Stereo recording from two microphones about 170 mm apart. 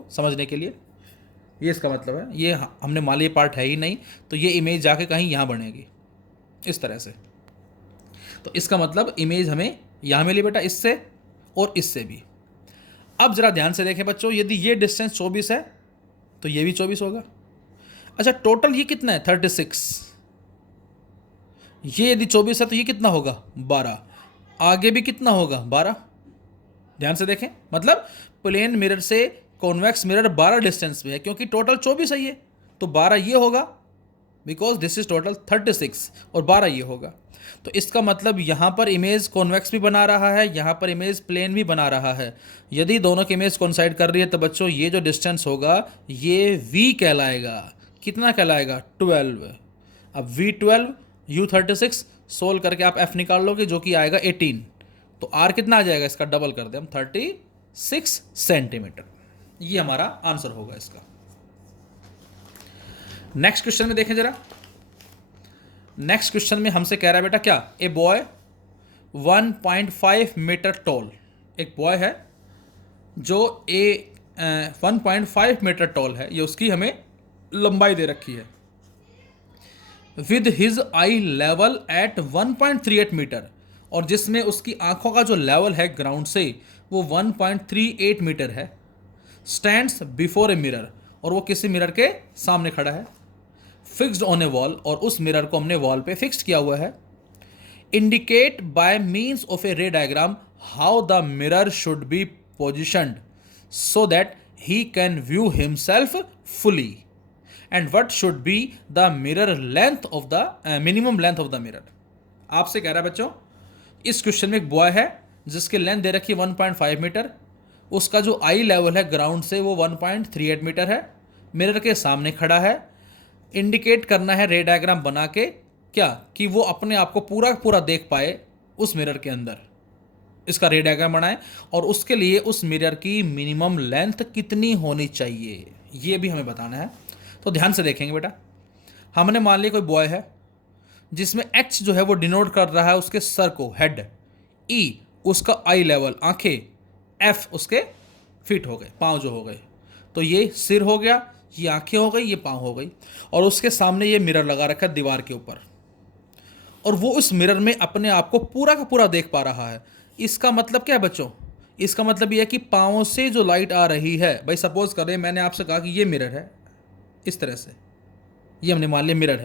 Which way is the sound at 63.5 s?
60° left (ahead or behind).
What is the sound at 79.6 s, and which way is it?
Speech, 65° left (ahead or behind).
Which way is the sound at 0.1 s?
55° left (ahead or behind).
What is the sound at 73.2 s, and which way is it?
Speech, 65° left (ahead or behind).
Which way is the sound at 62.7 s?
60° left (ahead or behind).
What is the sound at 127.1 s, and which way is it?
Speech, 60° left (ahead or behind).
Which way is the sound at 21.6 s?
55° left (ahead or behind).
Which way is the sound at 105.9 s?
60° left (ahead or behind).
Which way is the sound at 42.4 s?
55° left (ahead or behind).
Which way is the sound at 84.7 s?
65° left (ahead or behind).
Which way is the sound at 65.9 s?
60° left (ahead or behind).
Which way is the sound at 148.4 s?
65° left (ahead or behind).